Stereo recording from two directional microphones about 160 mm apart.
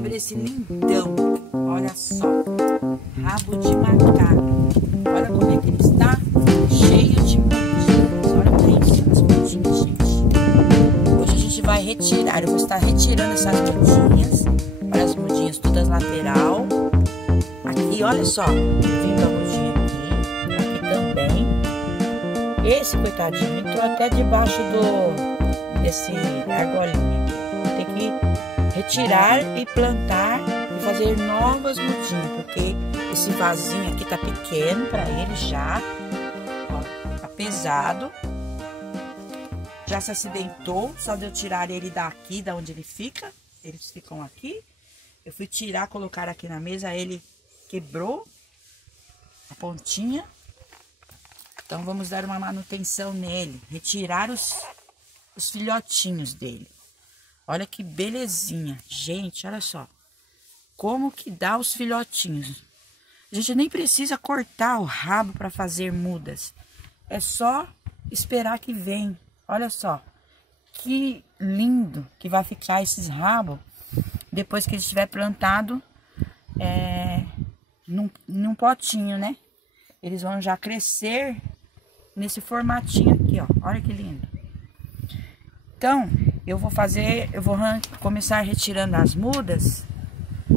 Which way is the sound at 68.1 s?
20° right (ahead or behind).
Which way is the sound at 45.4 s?
50° left (ahead or behind).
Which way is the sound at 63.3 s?
5° right (ahead or behind).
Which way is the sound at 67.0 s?
15° right (ahead or behind).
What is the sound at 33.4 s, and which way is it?
Speech, 15° right (ahead or behind).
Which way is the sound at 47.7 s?
10° right (ahead or behind).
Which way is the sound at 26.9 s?
Centre (ahead or behind).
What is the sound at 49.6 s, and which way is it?
Speech, 25° right (ahead or behind).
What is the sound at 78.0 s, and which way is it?
Speech, 20° right (ahead or behind).